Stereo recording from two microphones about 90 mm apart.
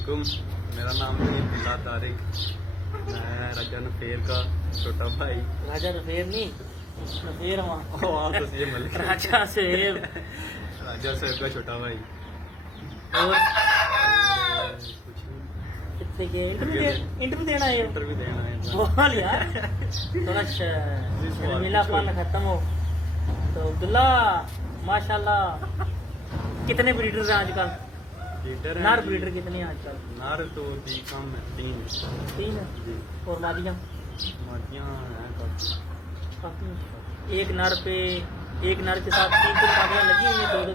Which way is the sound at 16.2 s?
45° right (ahead or behind).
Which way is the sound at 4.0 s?
35° right (ahead or behind).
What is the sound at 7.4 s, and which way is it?
A man's voice, 40° right (ahead or behind).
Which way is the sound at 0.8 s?
35° right (ahead or behind).